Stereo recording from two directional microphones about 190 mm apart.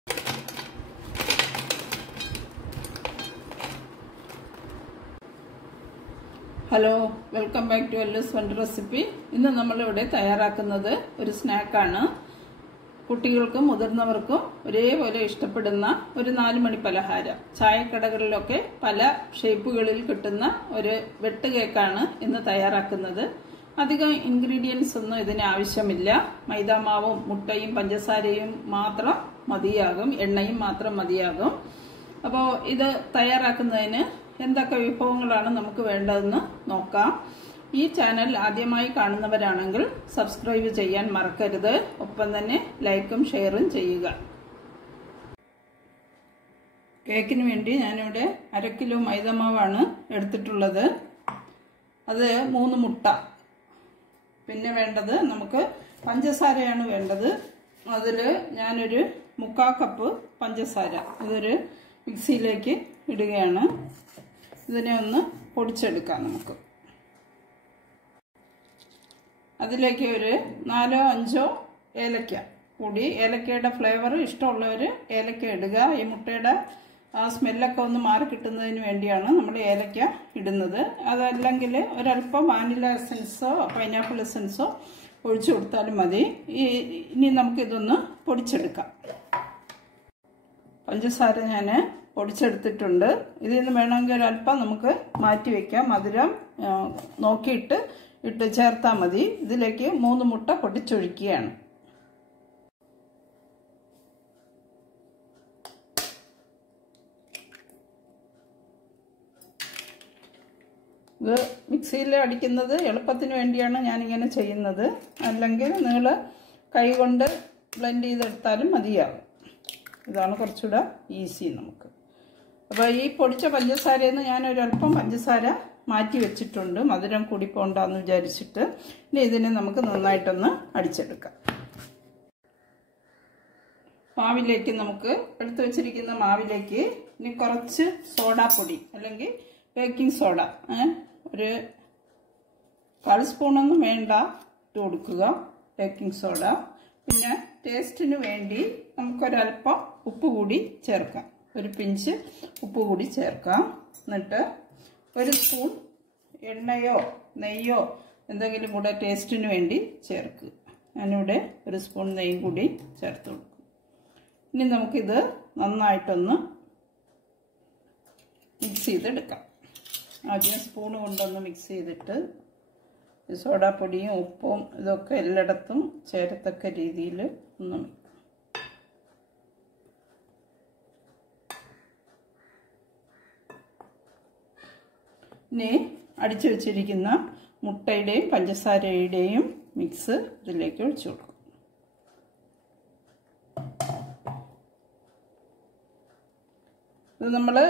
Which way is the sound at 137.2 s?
45° right (ahead or behind).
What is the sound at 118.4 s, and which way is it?
A woman's voice, 40° left (ahead or behind).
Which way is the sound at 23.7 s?
25° right (ahead or behind).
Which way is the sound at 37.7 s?
25° right (ahead or behind).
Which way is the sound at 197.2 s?
45° right (ahead or behind).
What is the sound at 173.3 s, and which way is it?
Speech, 45° right (ahead or behind).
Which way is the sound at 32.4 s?
25° right (ahead or behind).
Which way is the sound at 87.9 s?
35° right (ahead or behind).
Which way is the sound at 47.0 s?
40° right (ahead or behind).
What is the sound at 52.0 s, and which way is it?
A woman's voice, 40° right (ahead or behind).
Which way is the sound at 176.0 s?
45° right (ahead or behind).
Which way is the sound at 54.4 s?
45° right (ahead or behind).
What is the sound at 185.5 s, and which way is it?
A woman's voice, 50° right (ahead or behind).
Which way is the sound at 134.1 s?
45° right (ahead or behind).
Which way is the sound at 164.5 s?
45° right (ahead or behind).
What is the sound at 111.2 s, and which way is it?
A woman's voice, 40° left (ahead or behind).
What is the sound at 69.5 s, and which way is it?
Speech, 45° right (ahead or behind).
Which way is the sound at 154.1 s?
50° right (ahead or behind).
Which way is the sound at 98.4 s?
35° left (ahead or behind).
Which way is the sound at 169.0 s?
45° right (ahead or behind).